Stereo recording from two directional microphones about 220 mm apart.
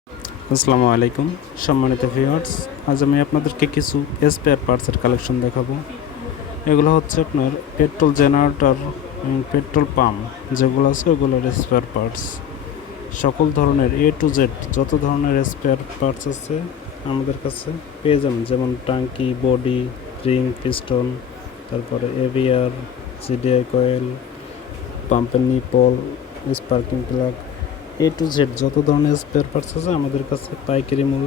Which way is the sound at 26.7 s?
25° left (ahead or behind).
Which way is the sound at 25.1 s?
35° left (ahead or behind).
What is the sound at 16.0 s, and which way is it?
Speech, 35° left (ahead or behind).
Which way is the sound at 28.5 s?
35° left (ahead or behind).